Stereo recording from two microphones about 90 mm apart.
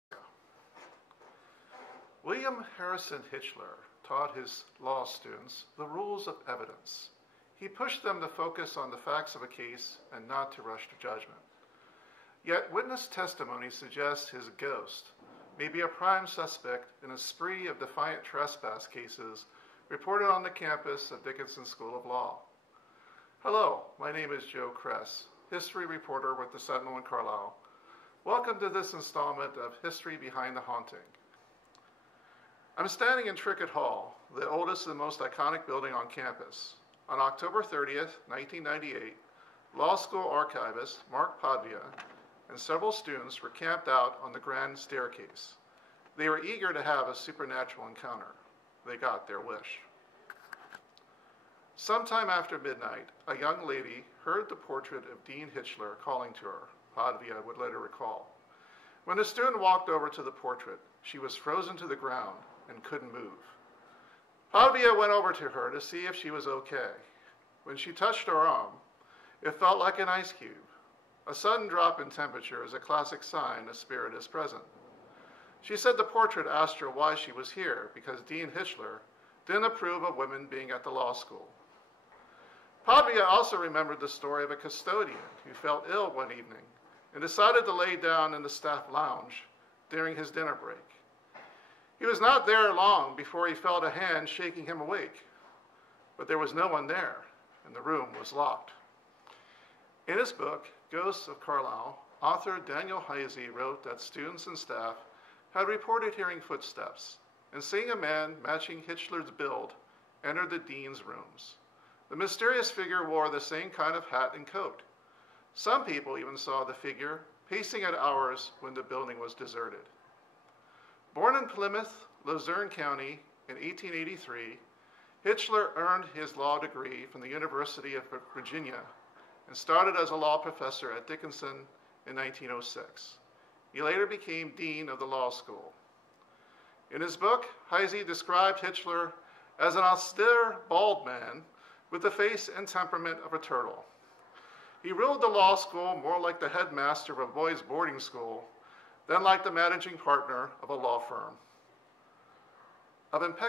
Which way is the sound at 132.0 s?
10° left (ahead or behind).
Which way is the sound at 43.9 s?
10° left (ahead or behind).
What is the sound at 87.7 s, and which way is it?
Speech, 10° left (ahead or behind).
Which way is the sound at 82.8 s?
15° left (ahead or behind).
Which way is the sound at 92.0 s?
10° left (ahead or behind).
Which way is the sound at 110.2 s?
10° left (ahead or behind).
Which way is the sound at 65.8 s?
15° left (ahead or behind).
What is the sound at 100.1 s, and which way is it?
Speech, 10° left (ahead or behind).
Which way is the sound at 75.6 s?
15° left (ahead or behind).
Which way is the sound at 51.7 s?
10° left (ahead or behind).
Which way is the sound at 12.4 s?
15° left (ahead or behind).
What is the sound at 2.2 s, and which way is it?
Speech, 15° left (ahead or behind).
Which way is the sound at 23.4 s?
15° left (ahead or behind).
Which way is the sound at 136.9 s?
10° left (ahead or behind).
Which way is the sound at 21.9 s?
15° left (ahead or behind).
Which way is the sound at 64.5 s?
10° left (ahead or behind).